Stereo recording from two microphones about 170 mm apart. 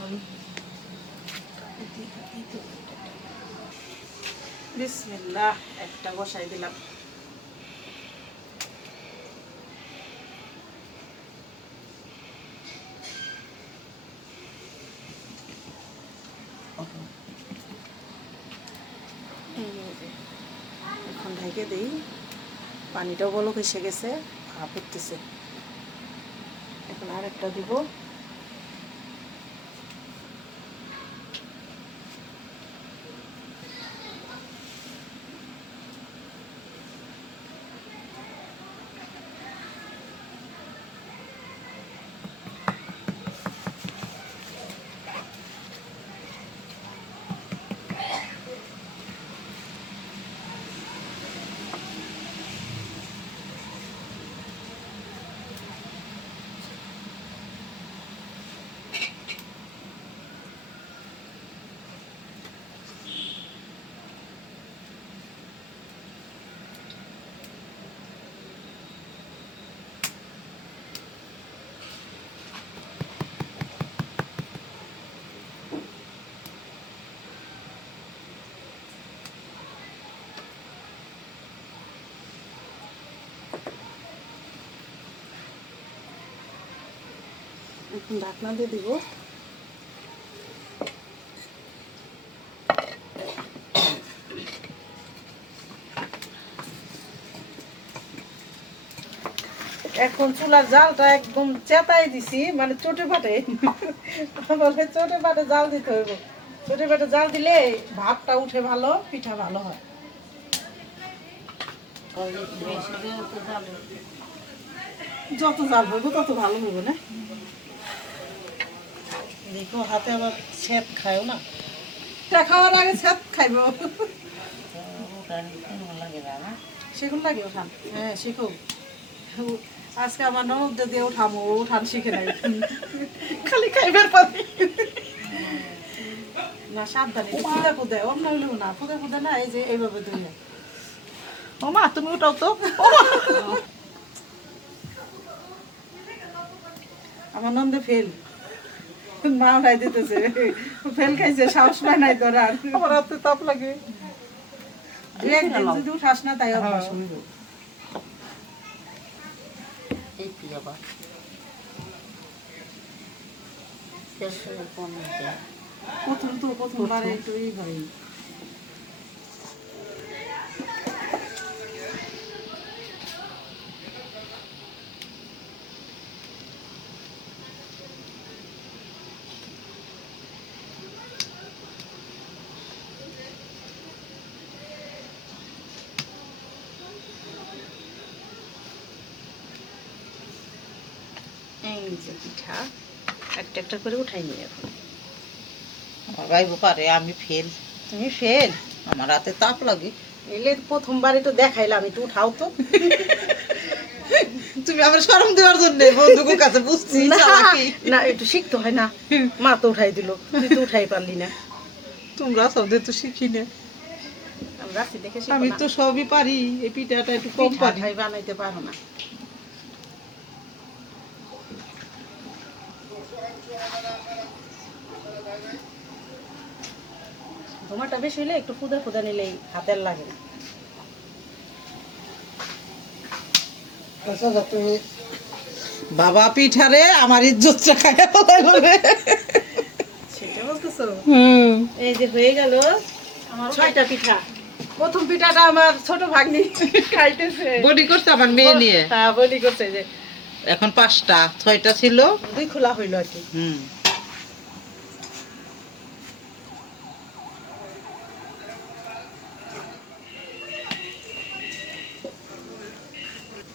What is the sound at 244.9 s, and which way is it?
Speech, 20° right (ahead or behind).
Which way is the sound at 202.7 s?
55° left (ahead or behind).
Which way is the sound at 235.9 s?
55° left (ahead or behind).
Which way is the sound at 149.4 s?
60° right (ahead or behind).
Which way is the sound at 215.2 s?
55° left (ahead or behind).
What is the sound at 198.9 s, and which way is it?
Speech, 60° left (ahead or behind).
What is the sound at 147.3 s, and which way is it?
A woman's voice, 50° right (ahead or behind).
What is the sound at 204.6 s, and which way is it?
Speech, 60° left (ahead or behind).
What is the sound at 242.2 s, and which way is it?
Speech, 55° right (ahead or behind).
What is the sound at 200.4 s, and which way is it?
Speech, 20° right (ahead or behind).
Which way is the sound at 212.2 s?
65° left (ahead or behind).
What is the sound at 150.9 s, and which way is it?
A woman's voice, 65° right (ahead or behind).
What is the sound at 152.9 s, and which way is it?
Speech, 10° left (ahead or behind).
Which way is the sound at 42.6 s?
5° right (ahead or behind).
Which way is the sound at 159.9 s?
10° right (ahead or behind).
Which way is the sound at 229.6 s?
35° right (ahead or behind).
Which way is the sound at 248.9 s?
15° right (ahead or behind).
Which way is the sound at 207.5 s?
15° right (ahead or behind).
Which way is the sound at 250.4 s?
60° left (ahead or behind).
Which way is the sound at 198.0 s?
10° right (ahead or behind).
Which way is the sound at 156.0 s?
60° right (ahead or behind).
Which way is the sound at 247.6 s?
65° left (ahead or behind).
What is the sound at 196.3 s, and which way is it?
Speech, 55° left (ahead or behind).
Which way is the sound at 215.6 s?
45° left (ahead or behind).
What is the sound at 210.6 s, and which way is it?
A woman's voice, 15° right (ahead or behind).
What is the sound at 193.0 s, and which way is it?
Speech, centre (ahead or behind).